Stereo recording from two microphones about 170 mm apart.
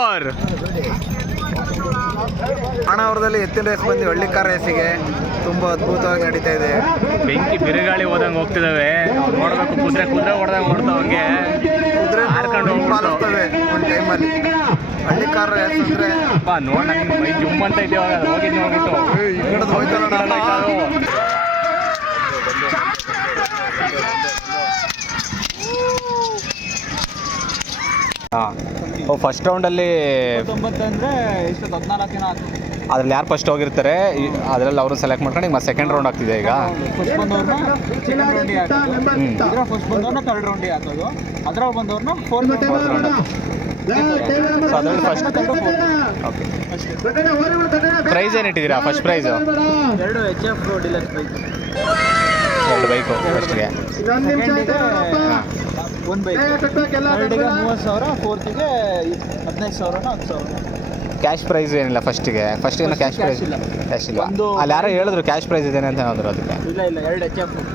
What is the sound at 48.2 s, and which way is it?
Speech, 5° left (ahead or behind).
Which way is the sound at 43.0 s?
60° left (ahead or behind).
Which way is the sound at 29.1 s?
15° left (ahead or behind).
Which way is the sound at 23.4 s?
10° left (ahead or behind).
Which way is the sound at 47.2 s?
35° left (ahead or behind).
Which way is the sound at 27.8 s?
70° right (ahead or behind).